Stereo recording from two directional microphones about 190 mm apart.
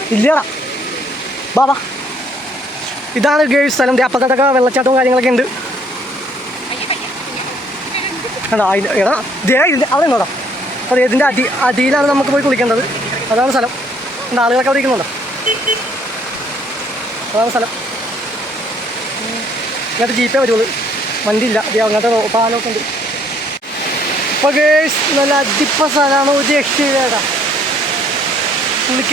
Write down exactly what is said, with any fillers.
ഇല്ലടാ ബാ ബാ. ഇതാണ് ഗേൾസ് സ്ഥലം. അപ്പത്തൊക്കെ വെള്ളച്ചാട്ടവും കാര്യങ്ങളൊക്കെ ഉണ്ട്. എടാ എടാ ദേ അവിടെ നോടാ. അപ്പോൾ ഇതിൻ്റെ അടി അടിയിലാണ് നമുക്ക് പോയി കുളിക്കേണ്ടത്. അതാണ് സ്ഥലം. എൻ്റെ ആളുകളൊക്കെ അവിടെ ഇരിക്കുന്നുണ്ടോ? അതാണ് സ്ഥലം. ഇങ്ങനത്തെ ജീപ്പേ വരുള്ളൂ, വണ്ടി ഇല്ല. അങ്ങനത്തെ പാലമൊക്കെ ഉണ്ട്. അപ്പോൾ ഗേൾസ് നല്ല അടിപ്പ സ്ഥലമാണ്. ഒരു രക്ഷയില്ല. കുളിക്കാൻ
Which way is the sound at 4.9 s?
10° right (ahead or behind).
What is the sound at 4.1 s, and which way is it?
Speech, 20° right (ahead or behind).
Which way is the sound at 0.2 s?
10° left (ahead or behind).